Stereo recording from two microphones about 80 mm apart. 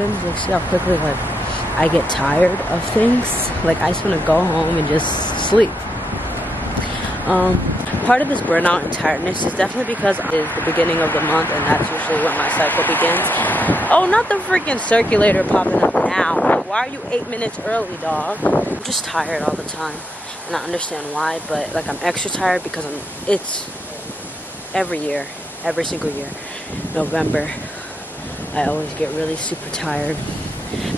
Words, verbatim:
Like, see how quickly like I get tired of things. Like, I just want to go home and just sleep. Um, part of this burnout and tiredness is definitely because it's the beginning of the month, and that's usually when my cycle begins. Oh, not the freaking circulator popping up now. Like, why are you eight minutes early, dog? I'm just tired all the time, and I understand why, but like I'm extra tired because I'm. It's every year, every single year, November. I always get really super tired.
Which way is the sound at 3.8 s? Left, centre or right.
Centre.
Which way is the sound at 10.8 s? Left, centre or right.
Left.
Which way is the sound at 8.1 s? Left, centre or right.
Centre.